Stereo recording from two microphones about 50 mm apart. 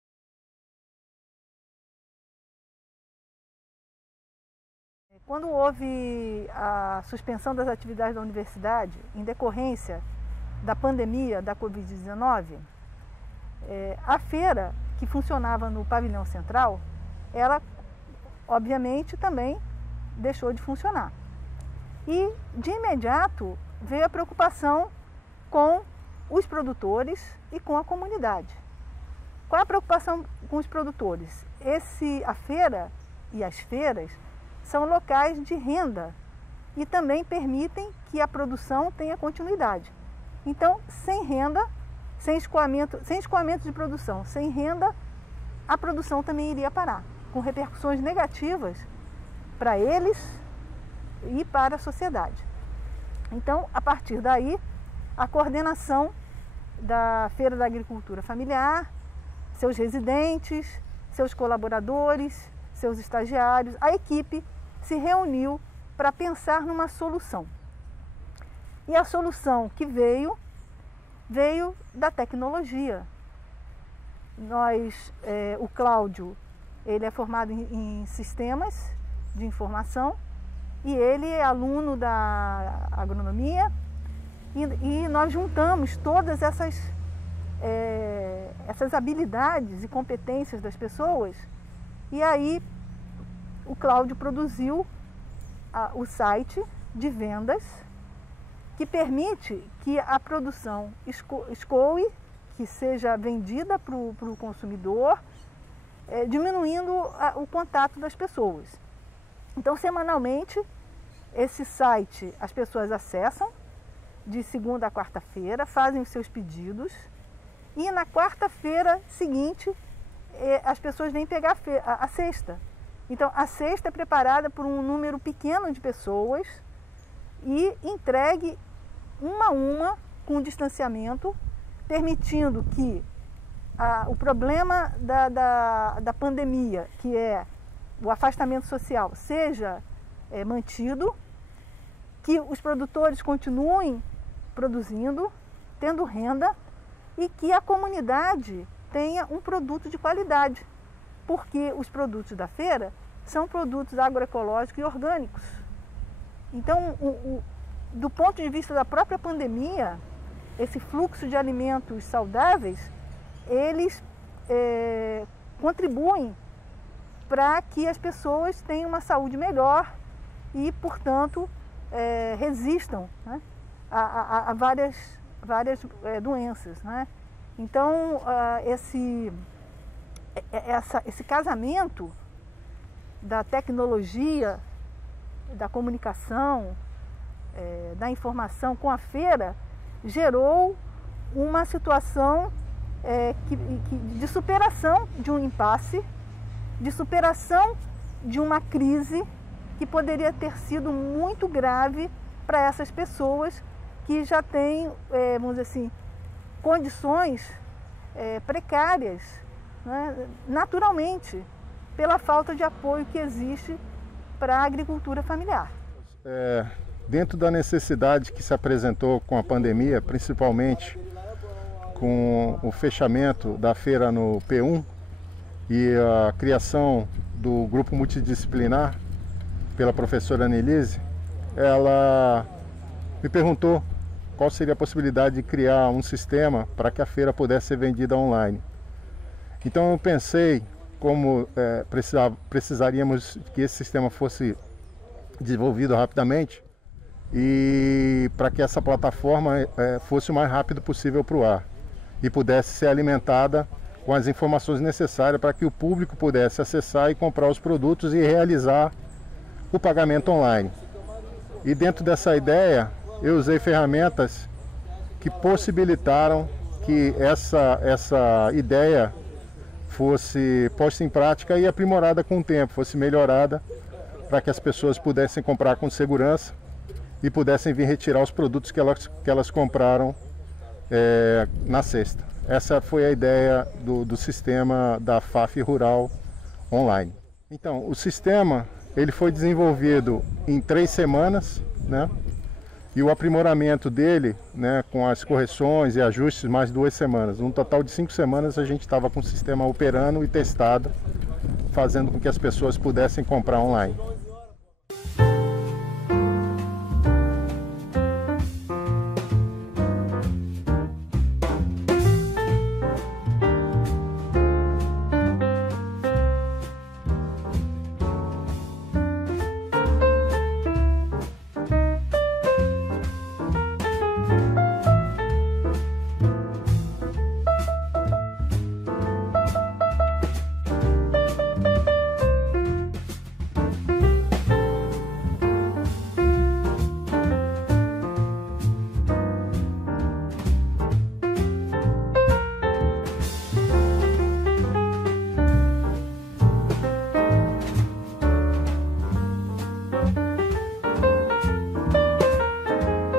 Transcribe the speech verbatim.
Quando houve a suspensão das atividades da universidade, em decorrência da pandemia da covid dezenove, é, a feira que funcionava no pavilhão central, ela obviamente também deixou de funcionar. E de imediato veio a preocupação com os produtores e com a comunidade. Qual é a preocupação com os produtores? Esse, a feira e as feiras são locais de renda e também permitem que a produção tenha continuidade. Então, sem renda, sem escoamento, sem escoamento de produção, sem renda, a produção também iria parar, com repercussões negativas para eles e para a sociedade. Então, a partir daí, a coordenação da Feira da Agricultura Familiar, seus residentes, seus colaboradores, seus estagiários, a equipe se reuniu para pensar numa solução. E a solução que veio, veio da tecnologia. Nós, é, o Cláudio, ele é formado em, em sistemas de informação e ele é aluno da agronomia e, e nós juntamos todas essas, é, essas habilidades e competências das pessoas e aí o Cláudio produziu a, o site de vendas que permite que a produção esco, escoe, que seja vendida para o consumidor, é, diminuindo a, o contato das pessoas. Então, semanalmente, esse site as pessoas acessam de segunda a quarta-feira, fazem os seus pedidos e na quarta-feira seguinte é, as pessoas vêm pegar a, fe, a, a cesta. Então, a cesta é preparada por um número pequeno de pessoas e entregue uma a uma com distanciamento, permitindo que a, o problema da, da, da pandemia, que é o afastamento social, seja é, mantido, que os produtores continuem produzindo, tendo renda e que a comunidade tenha um produto de qualidade. Porque os produtos da feira são produtos agroecológicos e orgânicos. Então, o, o, do ponto de vista da própria pandemia, esse fluxo de alimentos saudáveis, eles é, contribuem para que as pessoas tenham uma saúde melhor e, portanto, é, resistam, né, a, a, a várias, várias é, doenças, né? Então, uh, esse... Essa, esse casamento da tecnologia, da comunicação, é, da informação com a feira, gerou uma situação é, que, que, de superação de um impasse, de superação de uma crise que poderia ter sido muito grave para essas pessoas que já têm, é, vamos dizer assim, condições é, precárias, né, naturalmente, pela falta de apoio que existe para a agricultura familiar. É, dentro da necessidade que se apresentou com a pandemia, principalmente com o fechamento da feira no P um e a criação do grupo multidisciplinar pela professora Anelise, ela me perguntou qual seria a possibilidade de criar um sistema para que a feira pudesse ser vendida online. Então eu pensei como é, precisava, precisaríamos que esse sistema fosse desenvolvido rapidamente e para que essa plataforma é, fosse o mais rápido possível para o ar e pudesse ser alimentada com as informações necessárias para que o público pudesse acessar e comprar os produtos e realizar o pagamento online. E dentro dessa ideia, eu usei ferramentas que possibilitaram que essa, essa ideia fosse posta em prática e aprimorada com o tempo, fosse melhorada para que as pessoas pudessem comprar com segurança e pudessem vir retirar os produtos que elas, que elas compraram é, na cesta. Essa foi a ideia do, do sistema da F A F Rural Online. Então, o sistema ele foi desenvolvido em três semanas, né? E o aprimoramento dele, né, com as correções e ajustes, mais duas semanas. Um total de cinco semanas a gente estava com o sistema operando e testado, fazendo com que as pessoas pudessem comprar online.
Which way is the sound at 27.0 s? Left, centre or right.
Left.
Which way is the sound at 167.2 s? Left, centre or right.
Left.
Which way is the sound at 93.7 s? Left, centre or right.
Left.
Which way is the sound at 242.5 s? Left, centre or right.
Left.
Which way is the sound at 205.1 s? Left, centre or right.
Left.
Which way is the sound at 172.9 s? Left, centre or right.
Left.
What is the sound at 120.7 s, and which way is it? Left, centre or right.
Speech, left.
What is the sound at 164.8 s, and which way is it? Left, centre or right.
Sheep, left.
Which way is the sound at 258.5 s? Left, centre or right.
Left.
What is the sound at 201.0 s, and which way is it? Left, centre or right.
Speech, left.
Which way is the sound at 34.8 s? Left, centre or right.
Left.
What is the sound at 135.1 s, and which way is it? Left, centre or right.
Speech, left.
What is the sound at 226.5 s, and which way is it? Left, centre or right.
Speech, left.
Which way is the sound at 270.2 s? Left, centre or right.
Left.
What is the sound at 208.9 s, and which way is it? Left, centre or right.
Speech, left.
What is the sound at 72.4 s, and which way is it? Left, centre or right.
Speech, left.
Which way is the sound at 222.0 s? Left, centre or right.
Left.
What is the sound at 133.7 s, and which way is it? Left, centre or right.
Speech, left.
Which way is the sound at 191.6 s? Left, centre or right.
Left.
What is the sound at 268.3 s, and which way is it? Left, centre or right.
A man's voice, centre.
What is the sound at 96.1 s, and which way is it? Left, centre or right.
Speech, left.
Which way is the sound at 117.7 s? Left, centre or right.
Left.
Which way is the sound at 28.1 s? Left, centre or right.
Left.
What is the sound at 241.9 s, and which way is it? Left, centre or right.
Speech, left.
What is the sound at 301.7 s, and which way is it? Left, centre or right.
Speech, left.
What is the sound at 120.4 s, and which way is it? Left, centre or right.
Speech, left.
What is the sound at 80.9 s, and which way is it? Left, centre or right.
Speech, left.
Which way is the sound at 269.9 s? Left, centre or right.
Centre.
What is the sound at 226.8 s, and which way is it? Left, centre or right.
Speech, centre.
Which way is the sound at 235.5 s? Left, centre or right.
Centre.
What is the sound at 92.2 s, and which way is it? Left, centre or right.
Speech, left.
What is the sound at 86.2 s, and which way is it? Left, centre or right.
Speech, left.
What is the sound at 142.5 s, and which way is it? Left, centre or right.
Speech, left.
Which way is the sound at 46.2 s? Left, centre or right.
Left.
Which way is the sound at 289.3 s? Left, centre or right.
Left.